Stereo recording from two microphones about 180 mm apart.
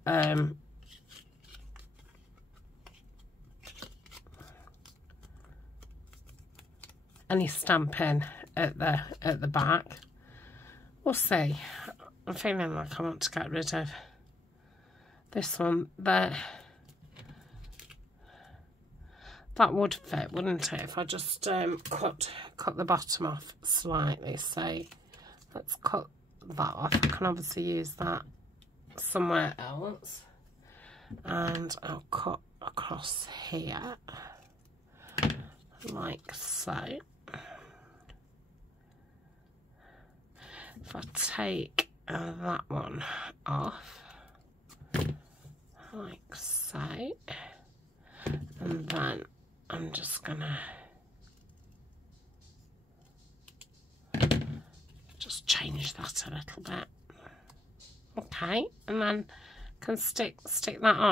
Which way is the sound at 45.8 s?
5° right (ahead or behind).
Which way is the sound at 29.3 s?
5° left (ahead or behind).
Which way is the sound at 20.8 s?
30° right (ahead or behind).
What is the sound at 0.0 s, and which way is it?
Speech, 15° left (ahead or behind).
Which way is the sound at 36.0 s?
10° right (ahead or behind).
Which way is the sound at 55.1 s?
Centre (ahead or behind).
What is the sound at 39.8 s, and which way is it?
Gasp, centre (ahead or behind).